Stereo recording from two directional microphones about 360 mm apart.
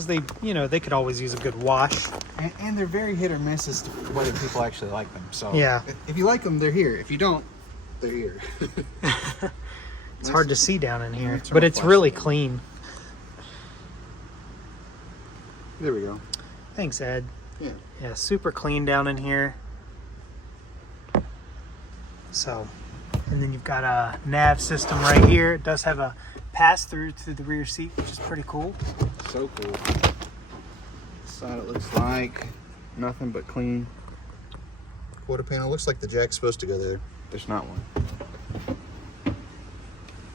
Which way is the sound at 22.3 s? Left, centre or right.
Centre.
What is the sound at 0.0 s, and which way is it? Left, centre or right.
Speech, centre.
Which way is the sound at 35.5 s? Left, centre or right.
Centre.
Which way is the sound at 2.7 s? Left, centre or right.
Left.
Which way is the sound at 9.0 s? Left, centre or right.
Centre.